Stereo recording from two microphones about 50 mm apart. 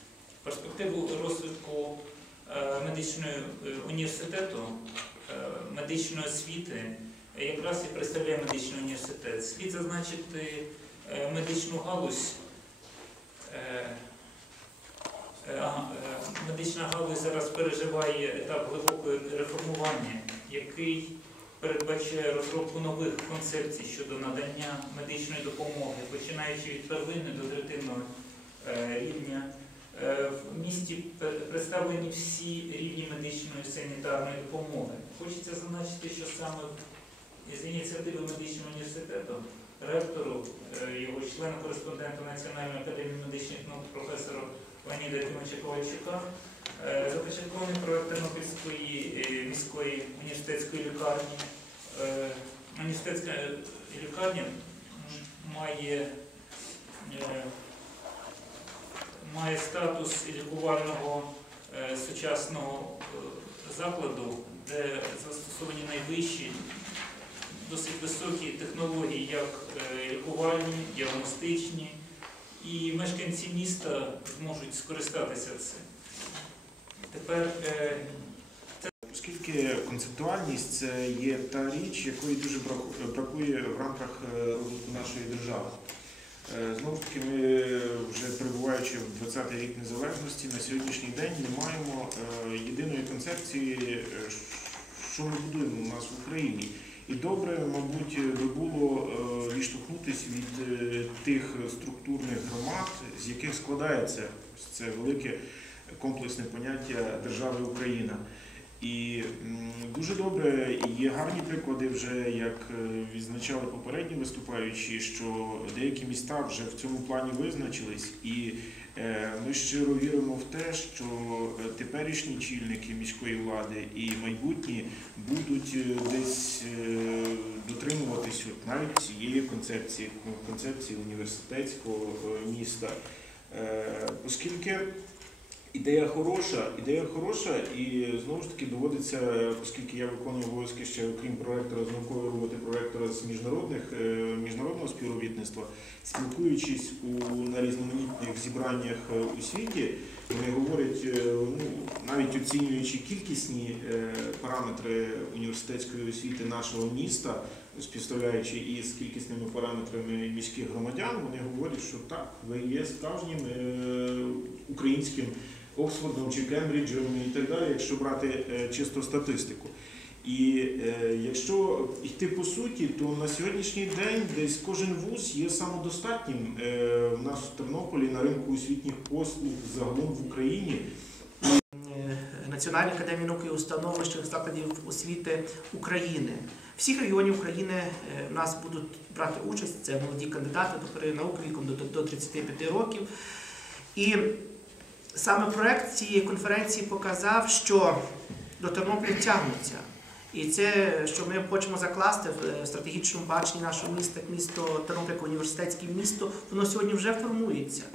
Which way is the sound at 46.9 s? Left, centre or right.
Left.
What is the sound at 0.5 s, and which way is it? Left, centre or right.
A man's voice, centre.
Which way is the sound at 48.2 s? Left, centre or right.
Left.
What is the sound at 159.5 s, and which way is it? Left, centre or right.
Speech, centre.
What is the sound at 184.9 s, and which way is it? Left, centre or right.
Speech, centre.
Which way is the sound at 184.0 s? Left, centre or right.
Centre.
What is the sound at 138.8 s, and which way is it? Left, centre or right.
Speech, centre.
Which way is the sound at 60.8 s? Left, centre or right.
Centre.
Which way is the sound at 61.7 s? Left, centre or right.
Centre.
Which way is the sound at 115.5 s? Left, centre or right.
Centre.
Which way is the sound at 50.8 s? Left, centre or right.
Left.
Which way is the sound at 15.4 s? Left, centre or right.
Centre.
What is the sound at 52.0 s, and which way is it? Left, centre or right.
A man's voice, centre.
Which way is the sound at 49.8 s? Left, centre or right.
Left.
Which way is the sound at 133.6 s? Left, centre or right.
Centre.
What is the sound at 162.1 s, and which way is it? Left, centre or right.
Speech, centre.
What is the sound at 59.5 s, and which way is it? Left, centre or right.
A man's voice, centre.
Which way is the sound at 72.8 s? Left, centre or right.
Centre.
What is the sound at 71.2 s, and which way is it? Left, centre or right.
Speech, centre.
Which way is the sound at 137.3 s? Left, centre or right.
Centre.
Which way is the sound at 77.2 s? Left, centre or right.
Centre.